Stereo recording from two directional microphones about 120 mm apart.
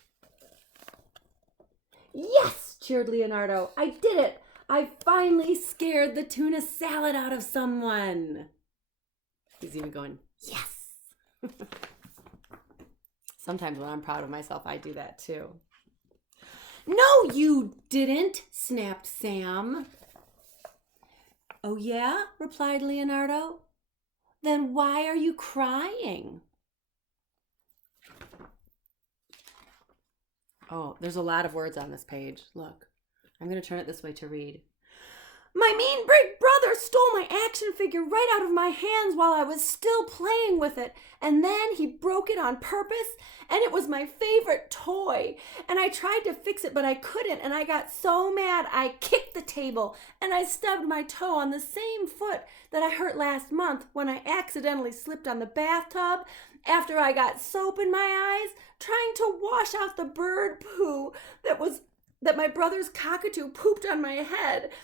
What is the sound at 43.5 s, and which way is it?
Speech, 30° right (ahead or behind).